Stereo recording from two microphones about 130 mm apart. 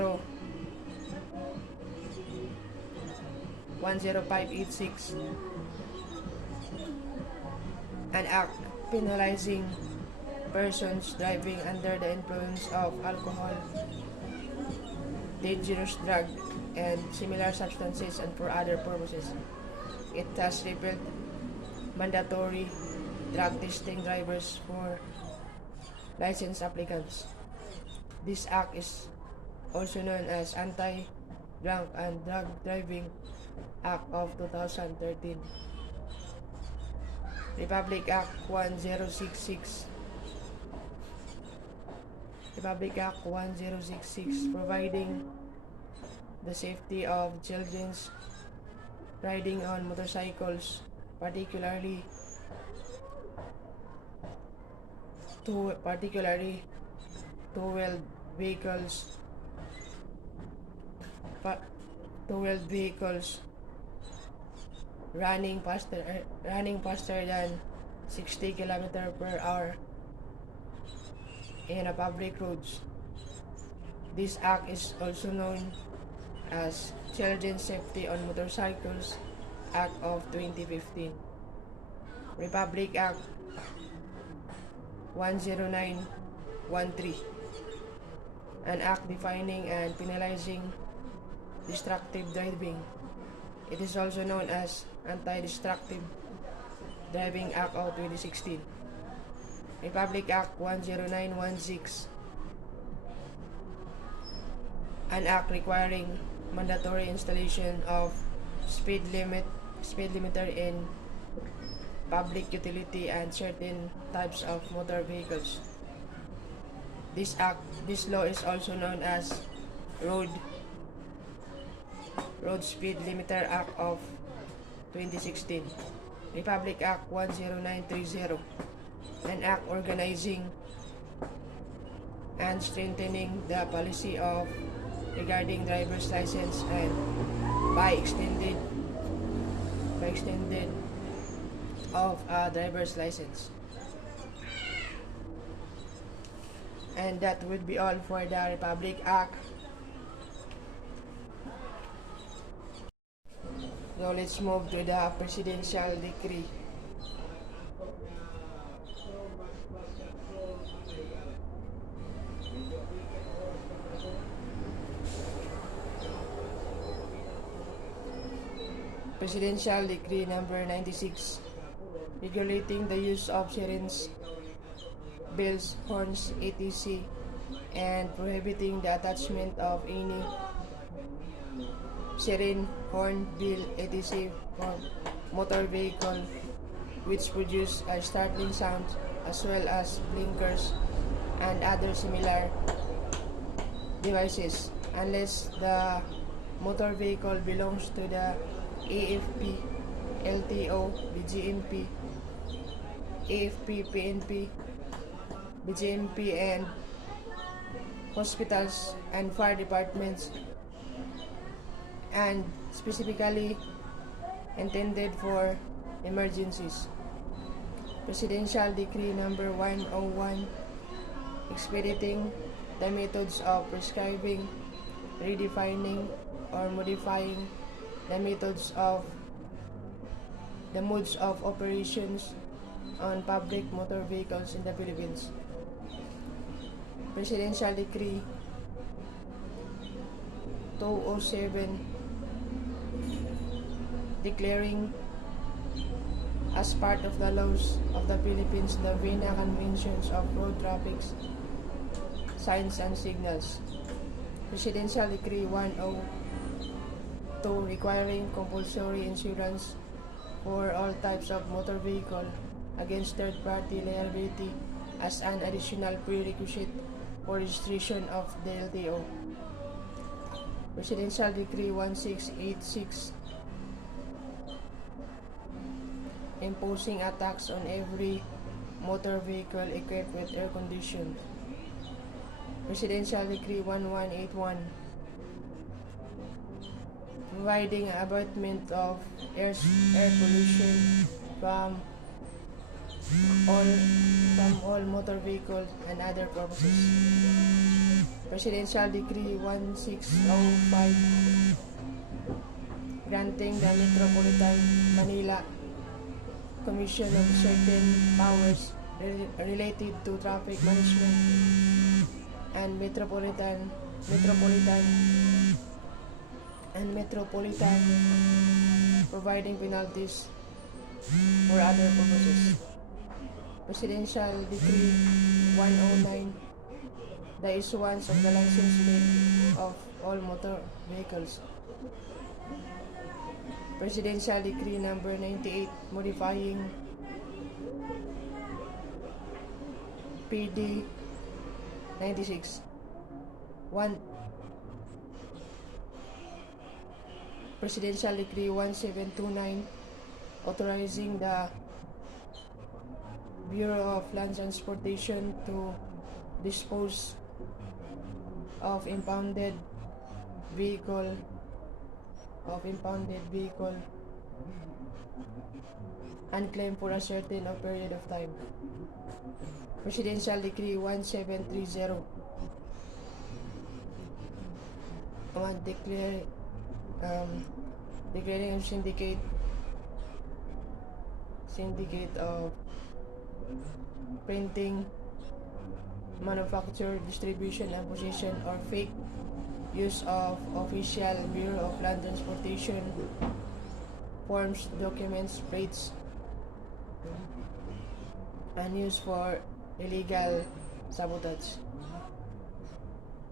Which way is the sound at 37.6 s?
65° left (ahead or behind).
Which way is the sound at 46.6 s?
65° left (ahead or behind).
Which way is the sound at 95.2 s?
70° left (ahead or behind).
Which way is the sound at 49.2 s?
75° left (ahead or behind).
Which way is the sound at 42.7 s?
65° left (ahead or behind).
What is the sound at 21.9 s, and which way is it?
Speech, 65° left (ahead or behind).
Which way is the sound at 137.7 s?
65° left (ahead or behind).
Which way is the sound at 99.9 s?
65° left (ahead or behind).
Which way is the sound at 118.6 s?
65° left (ahead or behind).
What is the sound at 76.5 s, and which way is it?
Speech, 65° left (ahead or behind).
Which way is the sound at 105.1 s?
65° left (ahead or behind).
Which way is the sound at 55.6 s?
70° left (ahead or behind).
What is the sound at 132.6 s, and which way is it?
Speech, 70° left (ahead or behind).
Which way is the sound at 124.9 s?
75° left (ahead or behind).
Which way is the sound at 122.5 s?
70° left (ahead or behind).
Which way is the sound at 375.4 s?
70° left (ahead or behind).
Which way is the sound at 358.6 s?
25° left (ahead or behind).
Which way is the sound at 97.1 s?
70° left (ahead or behind).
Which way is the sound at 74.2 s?
65° left (ahead or behind).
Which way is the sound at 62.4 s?
75° left (ahead or behind).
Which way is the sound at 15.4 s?
65° left (ahead or behind).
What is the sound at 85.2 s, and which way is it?
Speech, 65° left (ahead or behind).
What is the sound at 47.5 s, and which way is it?
Speech, 70° left (ahead or behind).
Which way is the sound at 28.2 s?
65° left (ahead or behind).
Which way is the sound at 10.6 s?
65° left (ahead or behind).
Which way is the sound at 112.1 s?
70° left (ahead or behind).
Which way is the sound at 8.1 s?
65° left (ahead or behind).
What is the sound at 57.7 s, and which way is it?
Speech, 70° left (ahead or behind).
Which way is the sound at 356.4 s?
70° left (ahead or behind).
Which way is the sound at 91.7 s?
65° left (ahead or behind).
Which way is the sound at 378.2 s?
80° left.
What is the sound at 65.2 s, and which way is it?
Speech, 75° left (ahead or behind).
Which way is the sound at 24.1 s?
70° left (ahead or behind).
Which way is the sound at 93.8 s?
65° left (ahead or behind).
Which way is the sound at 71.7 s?
70° left (ahead or behind).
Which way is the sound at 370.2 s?
70° left (ahead or behind).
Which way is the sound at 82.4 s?
70° left (ahead or behind).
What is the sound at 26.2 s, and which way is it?
Speech, 70° left (ahead or behind).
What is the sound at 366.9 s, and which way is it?
Speech, 75° left (ahead or behind).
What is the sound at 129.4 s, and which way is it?
Speech, 65° left (ahead or behind).